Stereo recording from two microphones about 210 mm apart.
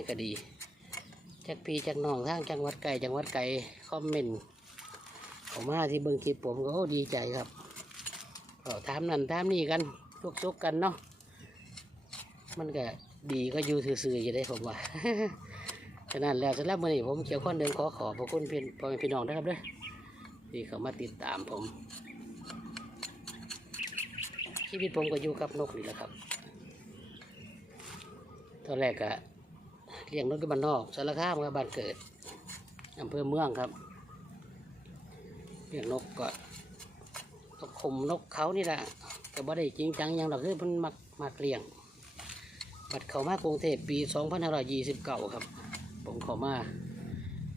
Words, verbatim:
ก็ดีจากพี่จากน้องทางจังหวัดไก่จังหวัดไก่คอมเมนต์ผมมาที่เบิ่งคลิปผมก็ดีใจครับก็ถามนั่นถามนี่กันซุกๆกันเนาะมันก็ดีก็อยู่ซื่อๆอยู่ได้ผมว่า ฉะนั้นแล้วสำหรับวันนี้ผมเขียวข้อนเดินขอขอบพระคุณพี่พ่อแม่พี่น้องนะครับเด้อที่เขามาติดตามผมชีวิตผมก็อยู่กับนกนี่แหละครับตอนแรกก็เลี้ยงนกที่บ้านนอกสารคามครับบ้านเกิดอำเภอเมืองครับเลี้ยงนกก็นกขมนกเขานี่แหละแต่บ่ได้จริงจังอย่างหรอกคือมันมักมักเลี้ยงบัดเข้ามากรุงเทพปีสองพันห้าร้อยยี่สิบเก้าครับผมเข้ามา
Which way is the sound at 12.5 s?
5° right (ahead or behind).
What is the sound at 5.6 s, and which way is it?
Speech, 10° right (ahead or behind).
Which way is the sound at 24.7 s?
Centre (ahead or behind).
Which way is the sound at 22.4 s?
Centre (ahead or behind).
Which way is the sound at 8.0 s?
20° left (ahead or behind).